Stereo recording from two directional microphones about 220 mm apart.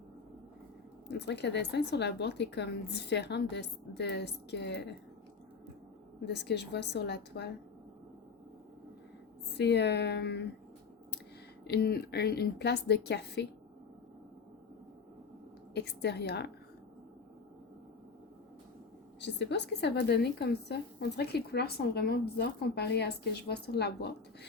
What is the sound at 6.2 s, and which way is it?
A woman's voice, 50° left (ahead or behind).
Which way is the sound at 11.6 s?
45° left (ahead or behind).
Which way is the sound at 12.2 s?
45° left (ahead or behind).